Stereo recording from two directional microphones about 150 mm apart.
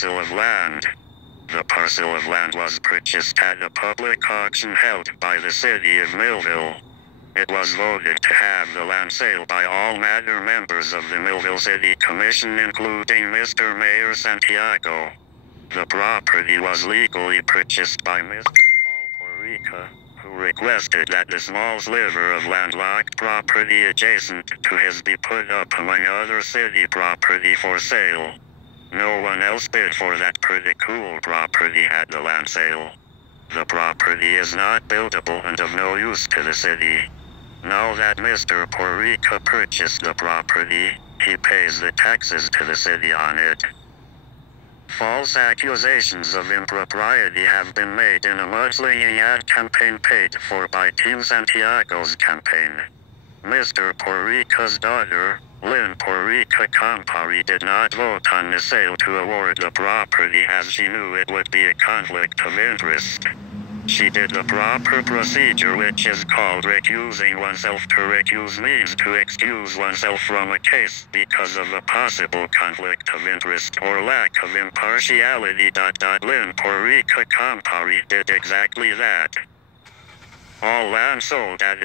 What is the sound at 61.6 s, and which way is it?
Speech, 45° left (ahead or behind).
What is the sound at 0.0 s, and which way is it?
Speech, 55° left (ahead or behind).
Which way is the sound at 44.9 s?
35° left (ahead or behind).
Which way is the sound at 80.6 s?
45° left (ahead or behind).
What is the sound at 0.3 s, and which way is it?
Speech, 40° left (ahead or behind).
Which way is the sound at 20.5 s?
45° left (ahead or behind).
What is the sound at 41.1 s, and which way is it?
Speech, 40° left (ahead or behind).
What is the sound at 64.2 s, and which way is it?
Speech, 45° left (ahead or behind).